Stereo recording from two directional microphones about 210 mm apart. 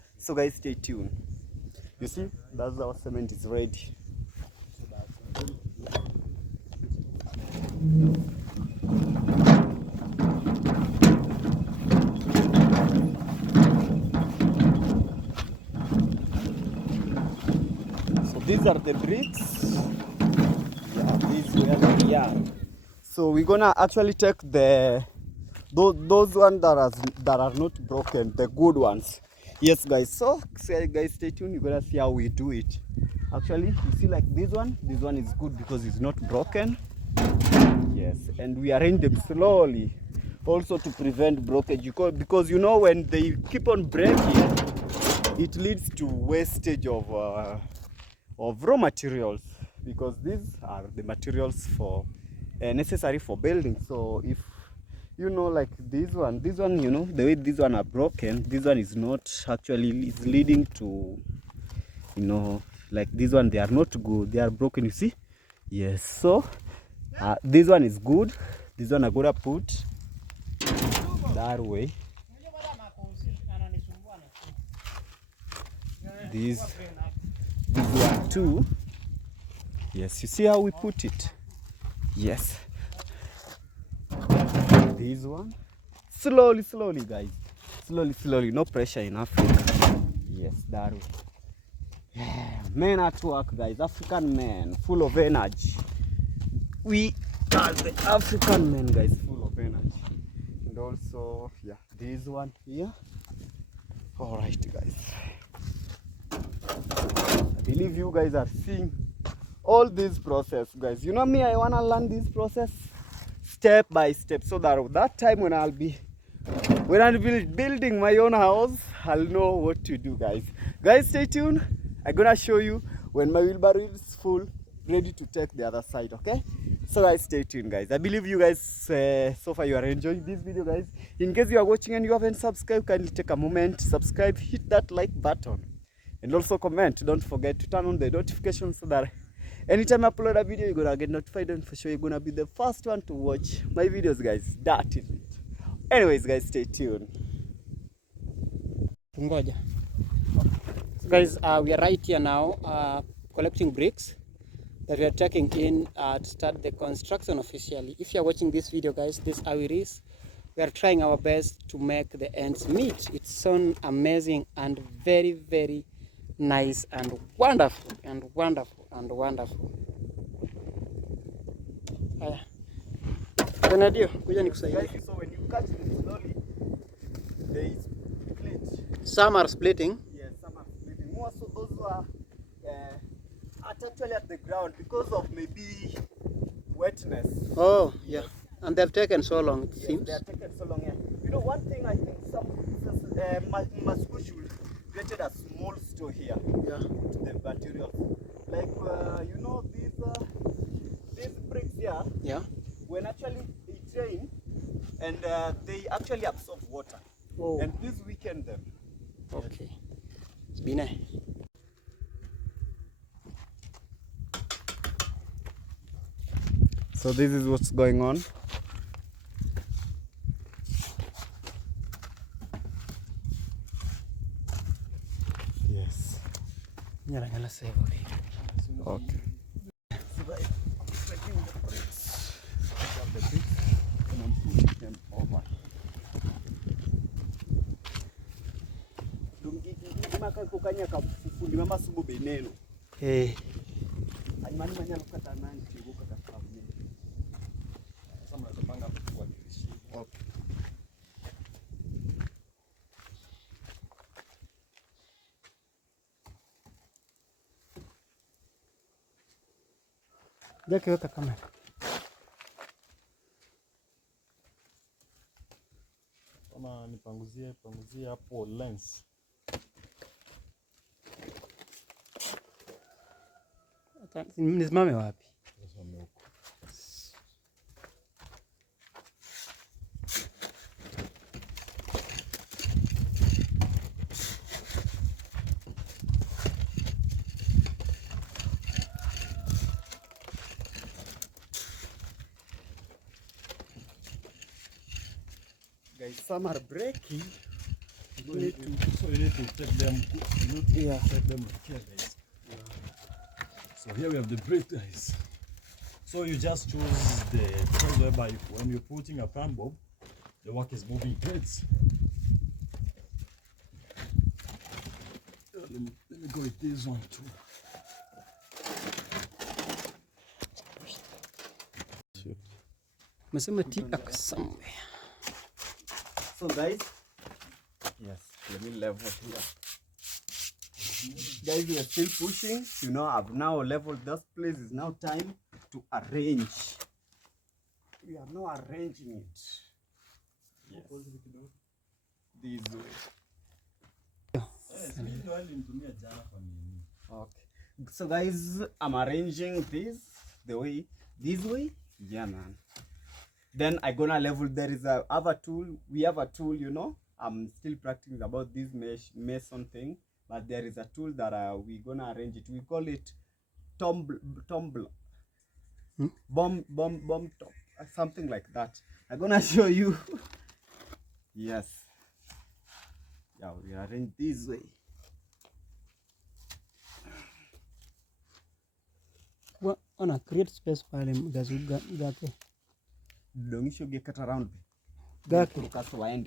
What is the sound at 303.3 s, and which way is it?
Speech, 50° left (ahead or behind).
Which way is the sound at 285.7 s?
50° left (ahead or behind).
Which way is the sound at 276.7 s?
Centre (ahead or behind).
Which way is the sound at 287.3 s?
50° left (ahead or behind).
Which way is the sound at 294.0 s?
45° left (ahead or behind).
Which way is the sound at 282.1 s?
50° left (ahead or behind).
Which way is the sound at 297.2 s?
50° left (ahead or behind).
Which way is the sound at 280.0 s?
55° left (ahead or behind).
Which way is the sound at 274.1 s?
5° left (ahead or behind).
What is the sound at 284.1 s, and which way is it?
Sawing, 55° left (ahead or behind).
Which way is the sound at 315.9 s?
55° left (ahead or behind).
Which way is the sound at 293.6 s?
30° left (ahead or behind).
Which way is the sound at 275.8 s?
30° left (ahead or behind).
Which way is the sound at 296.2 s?
5° right (ahead or behind).